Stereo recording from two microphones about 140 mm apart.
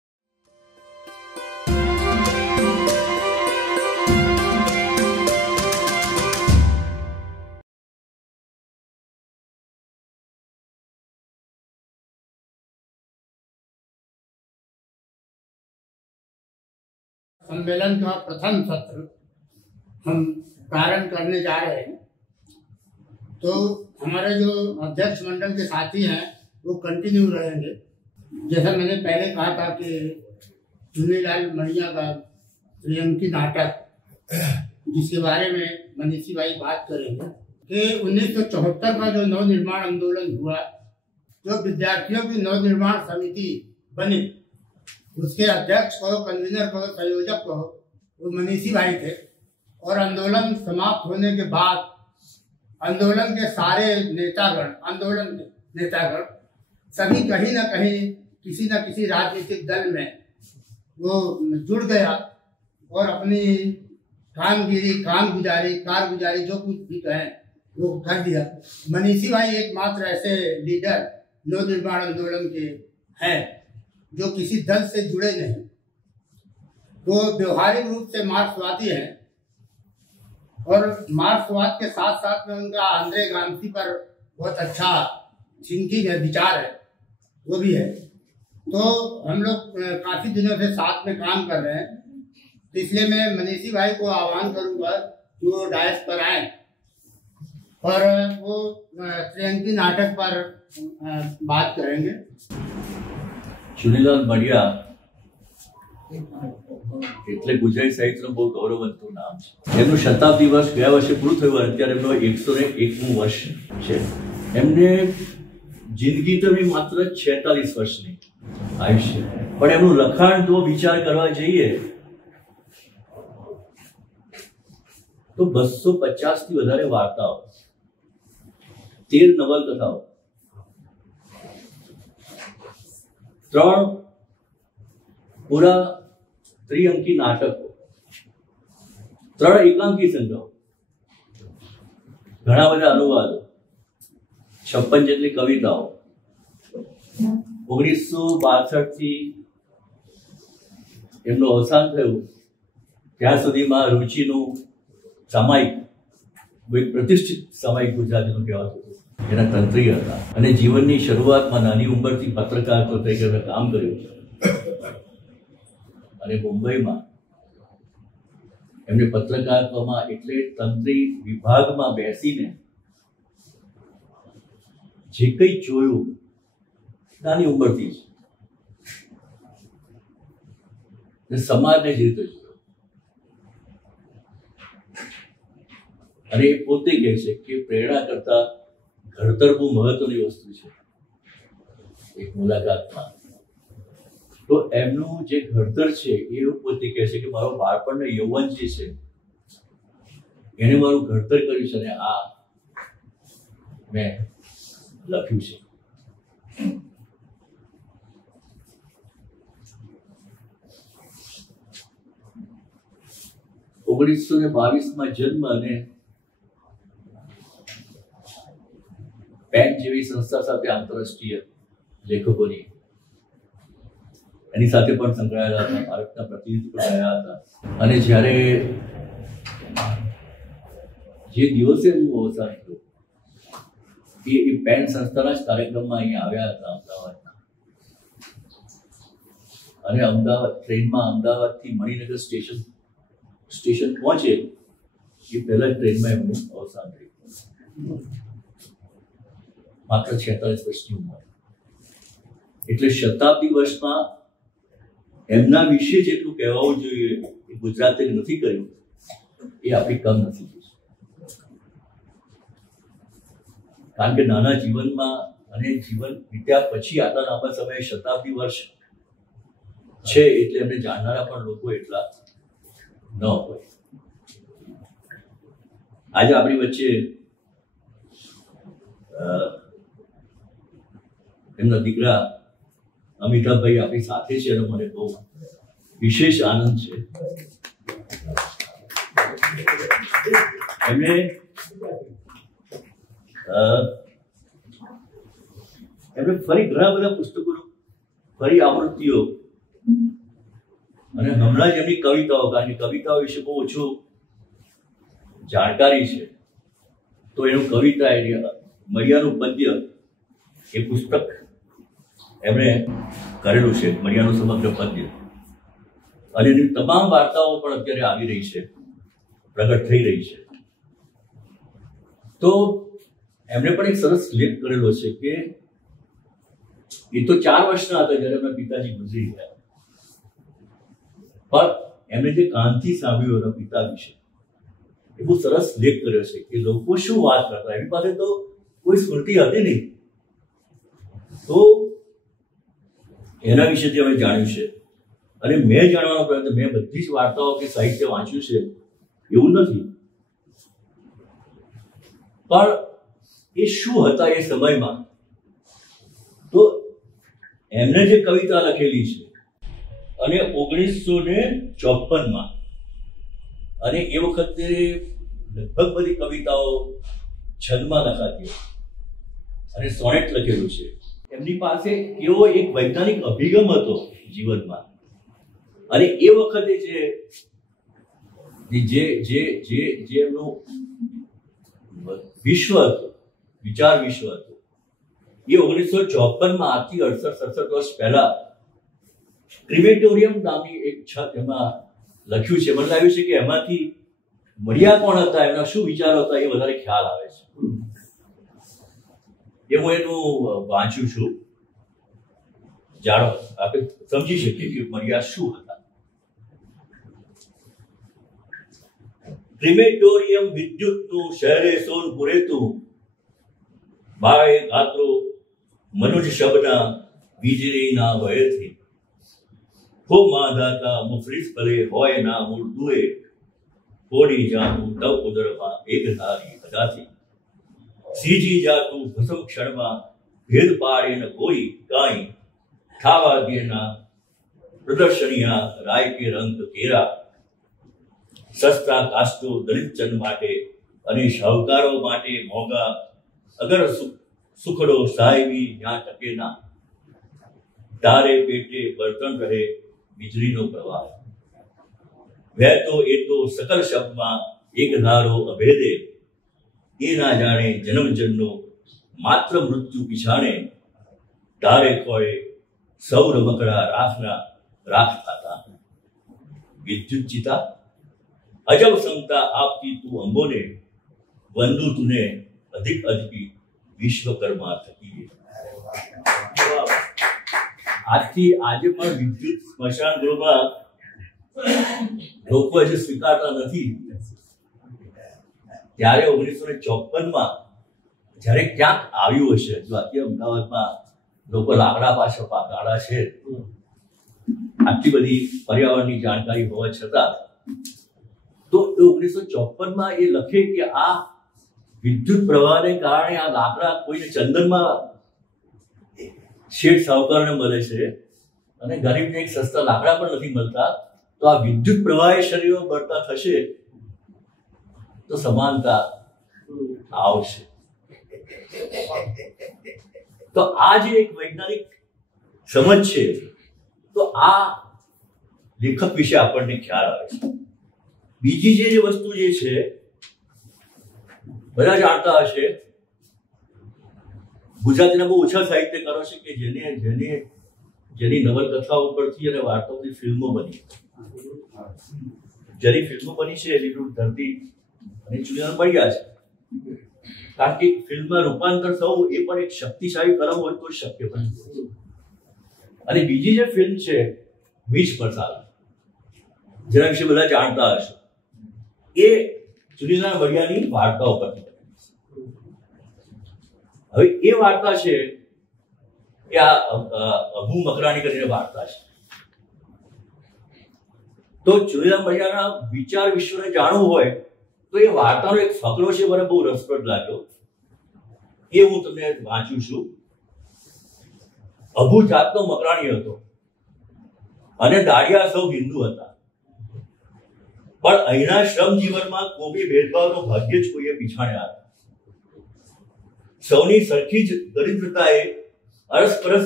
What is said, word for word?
सम्मेलन का प्रथम सत्र हम प्रारंभ करने जा रहे हैं। तो हमारे जो अध्यक्ष मंडल के साथी हैं वो कंटिन्यू रहेंगे। जैसा मैंने पहले कहा था कि चुन्नीलाल मणिया का त्रिअंकी नाटक, जिसके बारे में मनीषी भाई बात करेंगे कि उन्नीस सौ चौहत्तर का जो नव निर्माण आंदोलन हुआ, जो विद्यार्थियों की नव निर्माण समिति बनी, उसके अध्यक्ष को, कन्वीनर को, संयोजक को वो मनीषी भाई थे। और आंदोलन समाप्त होने के बाद आंदोलन के सारे नेतागण, आंदोलन के नेतागण सभी कहीं ना कहीं किसी न किसी राजनीतिक दल में वो जुड़ गया और अपनी कामगिरी, कामगुजारी, कारगुजारी जो कुछ भी कहें वो कर दिया। मनीषी भाई एकमात्र ऐसे लीडर नव निर्माण आंदोलन के हैं जो किसी दल से जुड़े नहीं। वो व्यवहारिक रूप से मार्क्सवादी हैं और मार्क्सवाद के साथ साथ में उनका आंद्रे ग्राम्सी पर बहुत अच्छा थिंकिंग है, विचार है, वो भी है। तो हम लोग काफी दिनों से साथ में काम कर रहे हैं, तो इसलिए मैं मनीषी भाई को आह्वान करूंगा कि वो डायस पर आए और वो त्रिअंकी नाटक पर बात करेंगे। चुन्नीलाल मणिया એટલે ગુજરાતી સાહિત્યનો બહુ ગૌરવવંતું નામ છે। એમનું શતાબ્દી વર્ષ ગયા વર્ષે પૂરું થયું, અત્યારે એમનો એકસો ને એકમું વર્ષ છે। એમને જિંદગી તો બી માત્ર છેતાલીસ વર્ષની આયુષ્ય, પણ એમનું લખાણ તો વિચાર કરવા જઈએ તો બસો પચાસ થી વધારે વાર્તાઓ, તેર નવલકથાઓ, ત્રણ પૂરા ત્રિઅંકી નાટકો, ત્રણ એકાંકી સંગ્રહ, ઘણા બધા અનુવાદો, છપ્પન જેટલી કવિતાઓ, ઓગણીસો બાસઠ થી એમનું અવસાન થયું ત્યાં સુધીમાં રુચિનું સામાયિક, એક પ્રતિષ્ઠિત સામાયિક ગુજરાતીનું કહેવાતું હતું, એના તંત્રી હતા અને જીવનની શરૂઆતમાં નાની ઉંમરથી પત્રકાર તરીકે કામ કર્યું અને મુંબઈમાં એમને પત્રકારત્વમાં એટલે તંત્રી વિભાગમાં બેસીને જે કંઈ જોયું નાની ઉંમરથી જ સમાજને જ રીતે જોયો, અને એ પોતે કહે છે કે પ્રેરણા કરતા ઘડતર બહુ મહત્વની વસ્તુ છે. એક મુલાકાતમાં તો એમનું જે ઘડતર છે એ પોતે કહે છે કે મારો બાળપણનો યૌવન જે છે એને મારું ઘડતર કર્યું છે, અને આ મેં લખ્યું છે. ઓગણીસો ને બાવીસમાં જન્મ અને પેન જેવી સંસ્થા સાથે આંતરરાષ્ટ્રીય લેખકોની એની સાથે પણ સંકળાયેલા હતા, ભારતના પ્રતિનિધિ પણ રહ્યા હતા. અને જ્યારે જે દિવસે એમનું અવસાન થયું એ પેન સંસ્થાના જ કાર્યક્રમમાં અહીંયા આવ્યા હતા અમદાવાદના. અને અમદાવાદ ટ્રેનમાં અમદાવાદથી મણિનગર સ્ટેશન સ્ટેશન પહોંચે એ પહેલા જ ટ્રેનમાં એમનું અવસાન થયું, માત્ર છેતાલીસ વર્ષની ઉંમર. એટલે શતાબ્દી વર્ષમાં એમના વિશે જેટલું કહેવાનું જોઈએ એ ગુજરાતે નથી કર્યું, એ આપણી કમ નથી થઈ. કારણ કે નાના જીવનમાં અને જીવન વીત્યા પછી આટલા લાંબા સમયે શતાબ્દી વર્ષ છે એટલે એમને જાણનારા પણ લોકો એટલા ન હોય. આજે આપણી વચ્ચે એમના દીકરા અમિતાભભાઈ આપણી સાથે છે અને મને બહુ વિશેષ આનંદ છે. એમણે એમણે ફરી ઘણા બધા પુસ્તકો, ફરી આવૃત્તિઓ અને હમણાં જ એમની કવિતાઓ, કારણ કે કવિતાઓ વિશે બહુ ઓછું જાણકારી છે, તો એનું કવિતા એની મરિયાનું પદ્ય એ પુસ્તક એમણે કરેલું છે, મરિયાનું સમગ્ર પદ્ય. અને એની તમામ વાર્તાઓ પણ અત્યારે આવી રહી છે, પ્રગટ થઈ રહી છે. તો એમણે પણ એક સરસ લેખ કરેલો છે કે એ તો ચાર વર્ષના હતા જ્યારે એમના પિતાજી ગુજરી ગયા, પણ એમણે જે કાનથી સાંભળ્યું એના પિતા વિશે એ બહુ સરસ લેખ કર્યો છે કે લોકો શું વાત કરતા. એની પાસે તો કોઈ સ્મૃતિ હતી નહીં, તો એના વિશેથી અમે જાણ્યું છે. અને મેં જાણવાનો પ્રયત્ન, મેં બધી જ વાર્તાઓ કે સાહિત્ય વાંચ્યું છે એવું નથી, પણ એ શું હતા એ સમયમાં. તો એમને જે કવિતા લખેલી છે અને ઓગણીસો ને ચોપનમાં, અને એ વખતે લગભગ બધી કવિતાઓ છંદમાં લખાતી અને સોનેટ લખેલું છે. એમની પાસે એવો એક વૈજ્ઞાનિક અભિગમ હતો જીવનમાં. અને એ વખતે જે જે જે જે જે એમનું વિશ્વ હતું, વિચાર વિશ્વ હતું, એ ઓગણીસો ચોપનમાં આજથી અડસઠ સડસઠ વર્ષ પહેલા ક્રિમેટોરિયમ નામની એક છત એમાં લખ્યું છે. મને લાગ્યું છે કે એમાંથી મરિયા કોણ હતા, એમના શું વિચારો હતા, એ વધારે ખ્યાલ આવે છે. એ હું એનું વાંચું છું, જાણો આપણે સમજી શકીએ કે મરિયા શું હતા. ક્રિમેટોરિયમ વિદ્યુતનું શહેરે સોનપુરેતું, બાળે ગાત્રો મનુજ શબના વીજળીના ભયથી, હો માધાતા મુફલીસ ભલે હોય ના મૂળદુએ, થોડી જાતું તવ ઉદરમાં એક ધારી હજાથી, સીજી જાતું ભસમ ક્ષણમાં ભેદ પાડે ન કોઈ કાંઈ, ઠાવા ગીરના પ્રદર્શનિયા રાય કે રંગ કેરા, સસ્તા કાસ્તો દલિત જન માટે અને શાહુકારો માટે મોંઘા, અગર સુખડો સાહેબી ત્યાં ટકે ના, તારે પેટે બળતણ રહે વીજળીનો પ્રવાહ, વહેતો એ તો સકલ શબ્દમાં એક ધારો અભેદે, એ ના જાણે જન્મજનનો માત્ર મૃત્યુ પીછાણે, તારે ખોળે સૌ રમકડા રાખના રાખ થતા, વિદ્યુત ચિતા અજબ ક્ષમતા આપતી તું અંબોને, વંદુ તુને અધિક અધિકી વિશ્વકર્મા થકી. આજથી આજે પણ વિદ્યુત સ્મશાન ગૃહમાં લોકો હજી સ્વીકારતા નથી. ત્યારે ઓગણીસો ને ચોપનમાં જયારે ક્યાંક આવ્યું હશે, જો અત્યારે અમદાવાદમાં લોકો લાકડા પાછળ પાકાડા છે, આટલી બધી પર્યાવરણની જાણકારી હોવા છતાં, તો ઓગણીસો ચોપનમાં એ લખે કે આ વિદ્યુત પ્રવાહને કારણે આ લાકડા કોઈને ચંદનમાં શેઠ સાહુકારને મળે છે અને ગરીબને એક સસ્તા લાકડા પણ નથી મળતા, તો આ વિદ્યુત પ્રવાહી શરીરો બળતા થશે તો સમાનતા આવશે. તો આ જે એક વૈજ્ઞાનિક સમજ છે, તો આ લેખક વિશે આપણને ખ્યાલ આવે છે. બીજી જે વસ્તુ જે છે, બધા જાણતા હશે, ગુજરાતીના બહુ ઓછા સાહિત્યકારો છે કે જેને જેને જેની નવલકથાઓ પરથી અને વાર્તાઓથી ફિલ્મો બની. જેની ફિલ્મો બની છે લીલું ધરતી અને ચુનિયા મળ્યા છે, કારણ કે ફિલ્મમાં રૂપાંતર થવું એ પણ એક શક્તિશાળી કલમ હોય તો શક્ય બને. અને બીજી જે ફિલ્મ છે વીજ મસાલા, જેના વિશે બધા જાણતા હશે, એ ચુનીલાલ બળિયાની વાર્તાઓ પરથી. હવે એ વાર્તા છે એ આ અબુ મકરાણી કરીને વાર્તા છે. તો ચુનીલાલ બળિયાના વિચાર વિશ્વને જાણવું હોય તો એ વાર્તાનો એક ફકરો છે, મને બહુ રસપ્રદ લાગ્યો, એ હું તમને વાંચું છું. અબુ જાતનો મકરાણી હતો અને દાડિયા સૌ હિન્દુ હતા, પણ અહીંના શ્રમ જીવનમાં કોમી ભેદભાવનો ભાગ્ય જ કોઈએ પીછાણ્યા હતા. સૌની સરખી જ દરિદ્રતાએ અરસપરસ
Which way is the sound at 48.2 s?
10° left (ahead or behind).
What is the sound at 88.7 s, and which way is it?
Speech, 10° left (ahead or behind).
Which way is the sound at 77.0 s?
10° left (ahead or behind).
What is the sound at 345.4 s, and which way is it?
Speech, 10° left (ahead or behind).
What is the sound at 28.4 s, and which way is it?
A man's voice, 10° left (ahead or behind).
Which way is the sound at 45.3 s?
10° left (ahead or behind).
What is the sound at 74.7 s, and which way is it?
Speech, 10° left (ahead or behind).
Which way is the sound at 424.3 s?
10° left (ahead or behind).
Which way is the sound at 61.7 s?
10° left (ahead or behind).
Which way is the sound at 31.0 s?
10° left (ahead or behind).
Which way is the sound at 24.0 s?
10° left (ahead or behind).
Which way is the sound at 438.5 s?
10° left (ahead or behind).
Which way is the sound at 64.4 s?
10° left (ahead or behind).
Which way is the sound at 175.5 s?
10° left (ahead or behind).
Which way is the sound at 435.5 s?
10° left (ahead or behind).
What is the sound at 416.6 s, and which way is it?
A man's voice, 15° left (ahead or behind).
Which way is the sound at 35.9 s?
10° left (ahead or behind).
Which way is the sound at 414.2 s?
15° left (ahead or behind).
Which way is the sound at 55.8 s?
15° right (ahead or behind).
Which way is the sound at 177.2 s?
15° left (ahead or behind).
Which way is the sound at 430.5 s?
15° left (ahead or behind).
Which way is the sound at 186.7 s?
10° left (ahead or behind).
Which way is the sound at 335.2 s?
10° left (ahead or behind).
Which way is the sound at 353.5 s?
10° left (ahead or behind).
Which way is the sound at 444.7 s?
10° left (ahead or behind).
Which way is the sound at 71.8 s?
10° left (ahead or behind).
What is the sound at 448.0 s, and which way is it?
A man's voice, 10° left (ahead or behind).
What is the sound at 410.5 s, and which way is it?
A man's voice, 10° left (ahead or behind).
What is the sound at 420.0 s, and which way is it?
A man's voice, 10° left (ahead or behind).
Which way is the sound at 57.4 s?
10° left (ahead or behind).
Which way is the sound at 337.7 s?
15° left (ahead or behind).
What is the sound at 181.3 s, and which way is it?
Speech, 10° left (ahead or behind).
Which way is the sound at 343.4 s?
10° left (ahead or behind).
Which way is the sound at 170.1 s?
10° left (ahead or behind).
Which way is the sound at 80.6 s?
10° left (ahead or behind).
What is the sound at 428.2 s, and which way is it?
A man's voice, 15° left (ahead or behind).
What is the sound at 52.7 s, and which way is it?
A man's voice, 10° left (ahead or behind).